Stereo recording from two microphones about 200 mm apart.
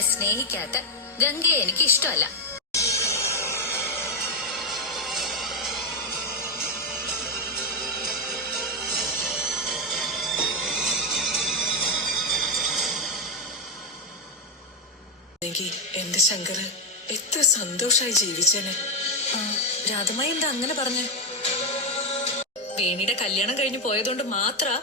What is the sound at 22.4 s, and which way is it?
Music, 30° left (ahead or behind).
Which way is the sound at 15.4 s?
35° left (ahead or behind).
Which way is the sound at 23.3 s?
30° left (ahead or behind).